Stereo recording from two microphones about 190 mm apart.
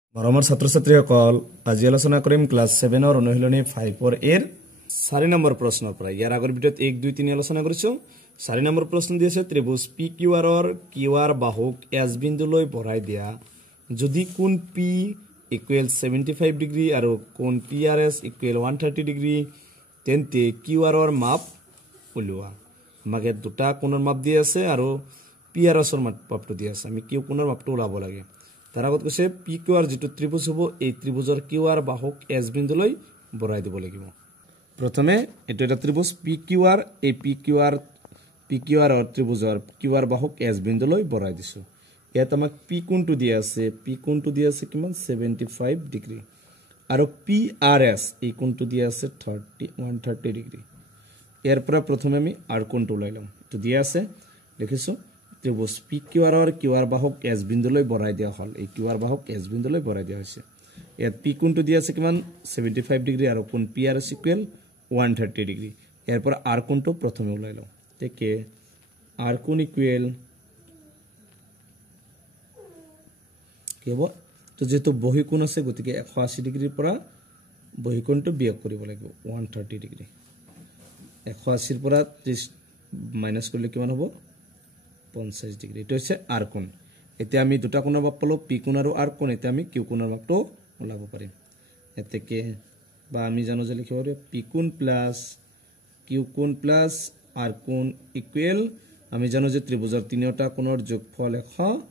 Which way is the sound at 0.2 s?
45° right (ahead or behind).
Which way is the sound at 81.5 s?
55° right (ahead or behind).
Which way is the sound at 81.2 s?
55° right (ahead or behind).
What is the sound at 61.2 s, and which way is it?
Speech, 60° right (ahead or behind).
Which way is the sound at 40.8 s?
60° right (ahead or behind).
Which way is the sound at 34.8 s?
70° right (ahead or behind).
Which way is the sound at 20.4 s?
45° right (ahead or behind).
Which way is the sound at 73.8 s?
55° right (ahead or behind).